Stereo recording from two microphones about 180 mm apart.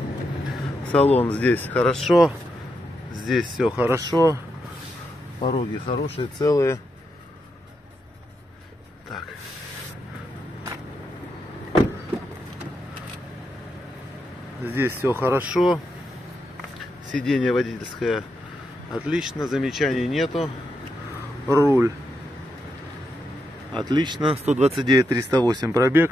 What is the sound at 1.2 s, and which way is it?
Speech, 5° left (ahead or behind).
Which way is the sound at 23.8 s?
25° right (ahead or behind).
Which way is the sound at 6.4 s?
15° left (ahead or behind).